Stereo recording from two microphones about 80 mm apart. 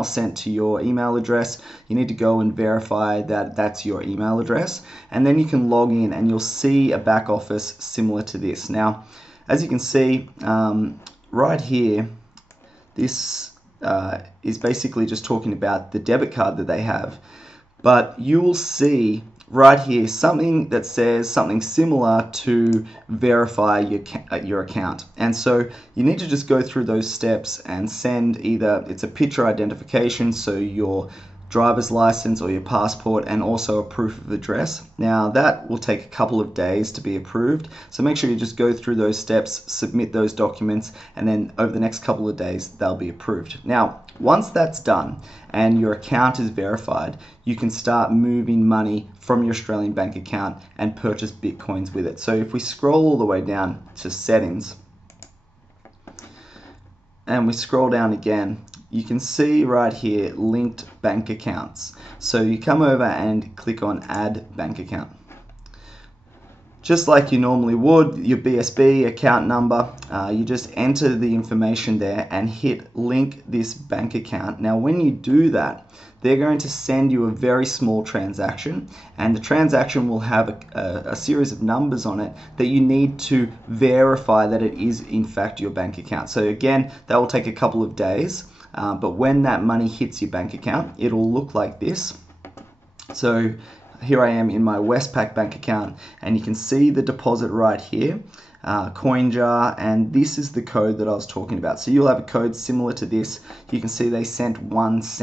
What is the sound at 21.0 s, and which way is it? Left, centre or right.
Speech, centre.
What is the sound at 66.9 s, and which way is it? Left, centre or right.
Speech, centre.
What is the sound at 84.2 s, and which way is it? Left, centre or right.
Speech, centre.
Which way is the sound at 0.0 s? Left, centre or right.
Centre.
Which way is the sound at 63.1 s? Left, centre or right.
Centre.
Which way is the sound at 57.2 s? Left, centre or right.
Centre.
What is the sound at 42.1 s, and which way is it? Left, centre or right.
Speech, centre.